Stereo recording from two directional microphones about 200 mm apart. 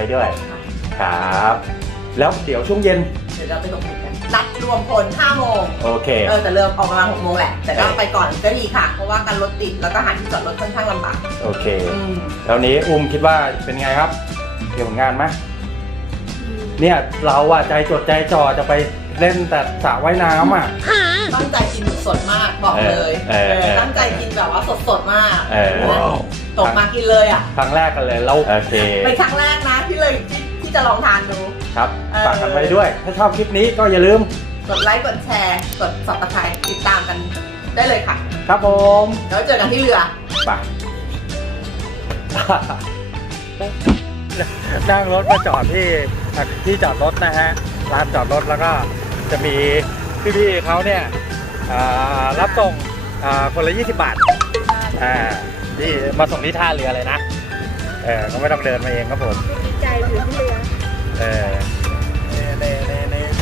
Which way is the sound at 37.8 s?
15° left (ahead or behind).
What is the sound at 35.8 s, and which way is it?
Speech, 20° left (ahead or behind).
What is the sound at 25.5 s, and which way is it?
Speech, 5° left (ahead or behind).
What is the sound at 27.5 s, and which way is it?
Speech, 10° left (ahead or behind).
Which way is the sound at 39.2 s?
15° left (ahead or behind).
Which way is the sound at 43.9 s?
Centre (ahead or behind).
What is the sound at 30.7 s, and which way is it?
Speech, 20° left (ahead or behind).